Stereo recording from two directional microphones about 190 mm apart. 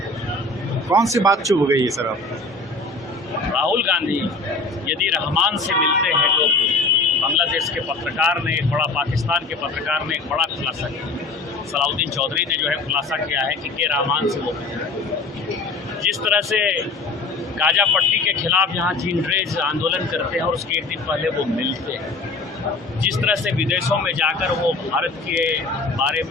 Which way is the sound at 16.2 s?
5° right (ahead or behind).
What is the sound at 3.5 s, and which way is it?
A man's voice, 10° right (ahead or behind).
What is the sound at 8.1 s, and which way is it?
Speech, 5° right (ahead or behind).